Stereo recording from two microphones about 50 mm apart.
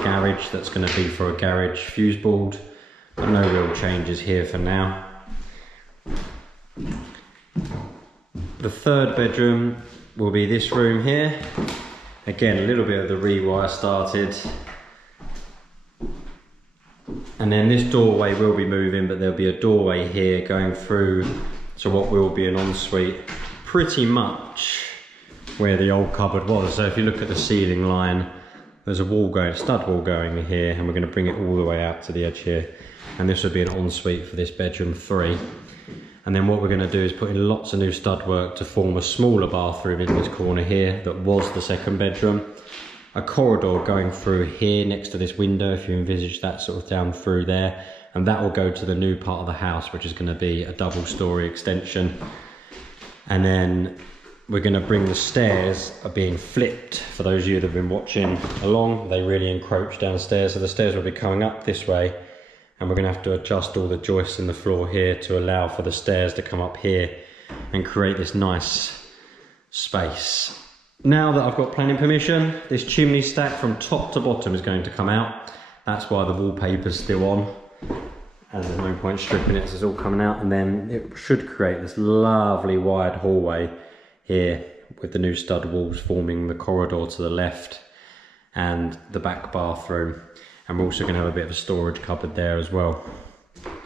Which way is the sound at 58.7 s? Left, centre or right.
Left.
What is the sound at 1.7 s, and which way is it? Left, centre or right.
Speech, left.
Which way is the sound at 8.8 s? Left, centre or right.
Left.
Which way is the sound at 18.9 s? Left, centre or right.
Left.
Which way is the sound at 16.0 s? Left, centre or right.
Centre.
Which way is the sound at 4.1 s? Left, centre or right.
Left.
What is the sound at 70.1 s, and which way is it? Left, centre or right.
Speech, left.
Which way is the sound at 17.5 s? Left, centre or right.
Left.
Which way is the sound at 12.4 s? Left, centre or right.
Left.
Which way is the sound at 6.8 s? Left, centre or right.
Centre.